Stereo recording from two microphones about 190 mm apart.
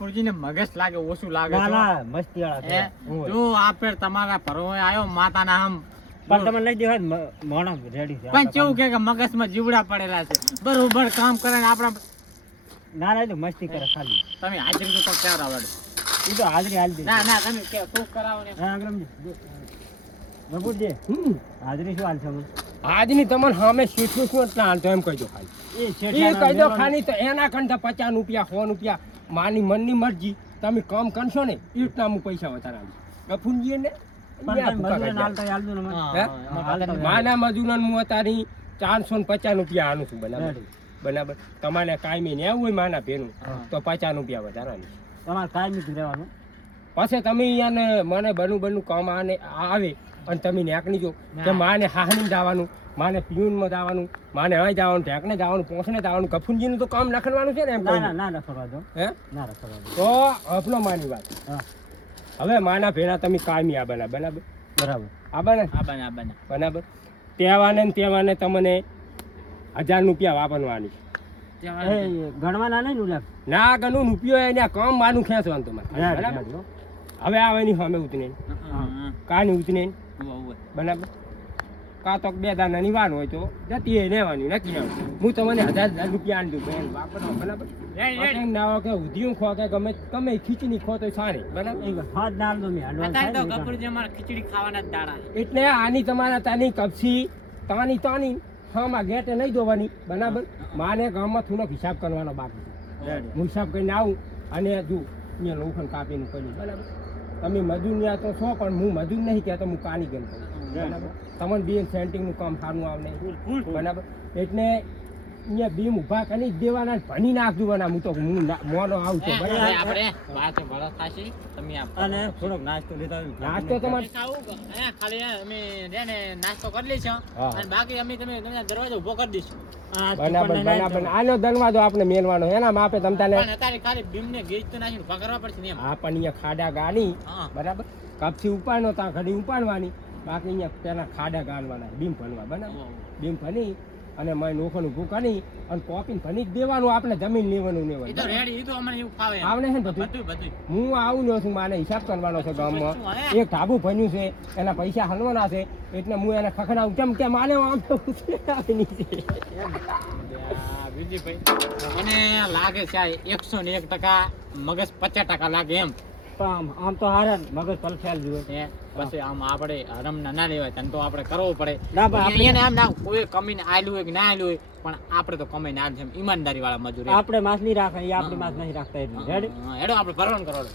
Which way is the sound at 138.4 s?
55° left (ahead or behind).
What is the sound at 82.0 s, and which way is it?
Speech, 25° left (ahead or behind).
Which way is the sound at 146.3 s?
15° left (ahead or behind).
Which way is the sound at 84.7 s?
30° left (ahead or behind).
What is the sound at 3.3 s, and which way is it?
Speech, 15° right (ahead or behind).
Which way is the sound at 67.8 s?
30° left (ahead or behind).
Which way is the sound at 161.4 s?
15° left (ahead or behind).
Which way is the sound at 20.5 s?
40° left (ahead or behind).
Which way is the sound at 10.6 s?
20° left (ahead or behind).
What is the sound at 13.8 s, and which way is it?
Speech, centre (ahead or behind).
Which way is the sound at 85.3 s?
20° right (ahead or behind).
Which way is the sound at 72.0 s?
20° right (ahead or behind).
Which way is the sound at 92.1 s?
25° left (ahead or behind).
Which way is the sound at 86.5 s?
30° left (ahead or behind).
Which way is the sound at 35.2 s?
15° left (ahead or behind).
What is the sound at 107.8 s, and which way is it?
Speech, 65° left (ahead or behind).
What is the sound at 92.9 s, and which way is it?
Speech, 45° left (ahead or behind).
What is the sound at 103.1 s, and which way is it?
Speech, 20° right (ahead or behind).